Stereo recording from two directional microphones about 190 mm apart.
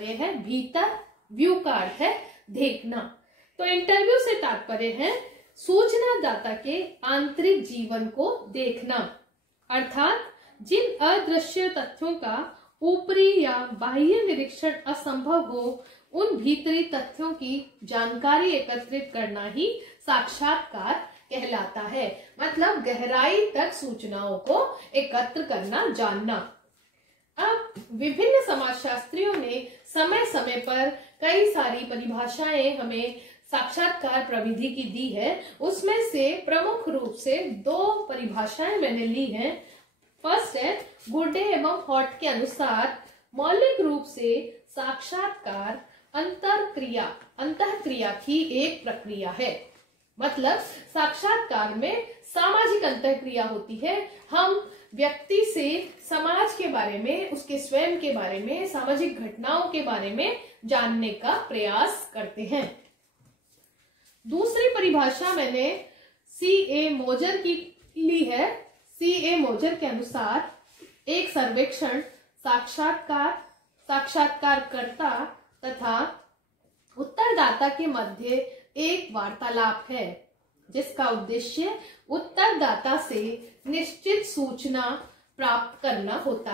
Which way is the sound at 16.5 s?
30° right (ahead or behind).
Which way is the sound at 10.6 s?
35° right (ahead or behind).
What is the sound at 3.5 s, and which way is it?
A woman's voice, 35° right (ahead or behind).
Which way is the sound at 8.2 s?
30° right (ahead or behind).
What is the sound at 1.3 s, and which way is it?
A woman's voice, 30° right (ahead or behind).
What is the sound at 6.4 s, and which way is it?
A woman's voice, 35° right (ahead or behind).